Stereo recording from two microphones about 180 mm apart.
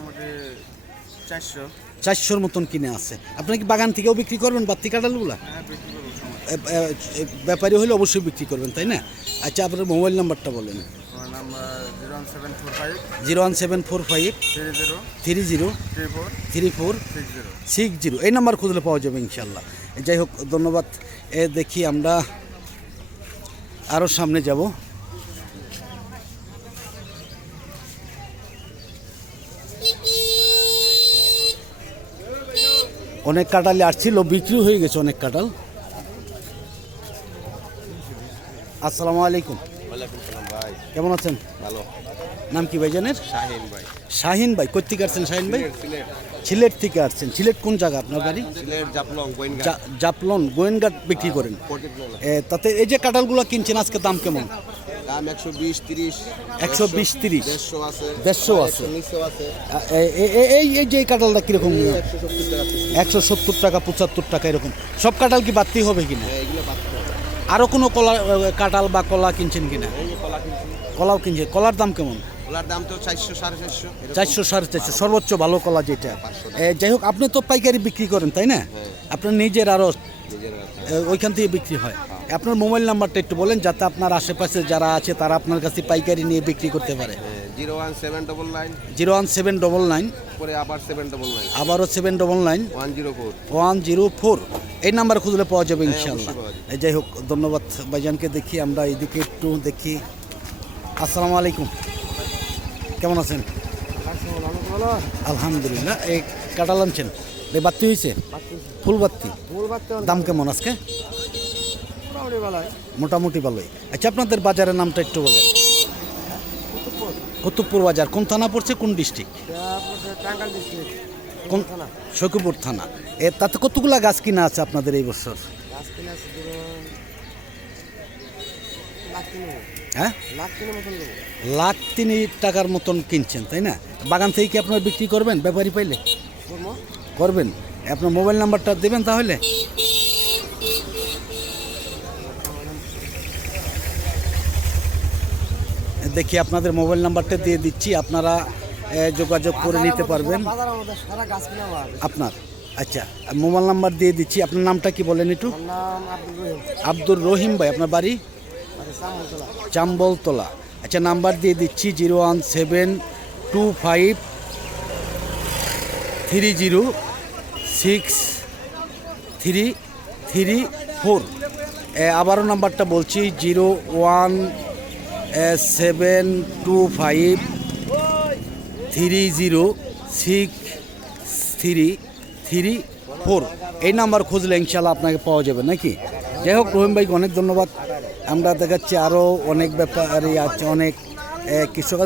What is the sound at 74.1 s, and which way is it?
A man's voice, 5° right (ahead or behind).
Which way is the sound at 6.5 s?
Centre (ahead or behind).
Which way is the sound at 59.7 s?
30° right (ahead or behind).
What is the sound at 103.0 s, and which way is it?
Speech, 15° right (ahead or behind).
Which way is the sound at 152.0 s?
15° right (ahead or behind).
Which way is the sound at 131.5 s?
Centre (ahead or behind).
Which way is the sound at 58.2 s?
25° right (ahead or behind).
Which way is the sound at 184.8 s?
20° right (ahead or behind).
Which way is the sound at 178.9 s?
10° right (ahead or behind).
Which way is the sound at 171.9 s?
5° right (ahead or behind).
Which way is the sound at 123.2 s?
20° right (ahead or behind).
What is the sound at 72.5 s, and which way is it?
A man's voice, 10° left (ahead or behind).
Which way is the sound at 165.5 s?
50° right (ahead or behind).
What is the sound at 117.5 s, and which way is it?
Speech, 10° right (ahead or behind).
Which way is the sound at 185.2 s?
30° right (ahead or behind).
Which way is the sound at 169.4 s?
5° right (ahead or behind).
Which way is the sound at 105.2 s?
10° right (ahead or behind).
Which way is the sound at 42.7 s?
5° right (ahead or behind).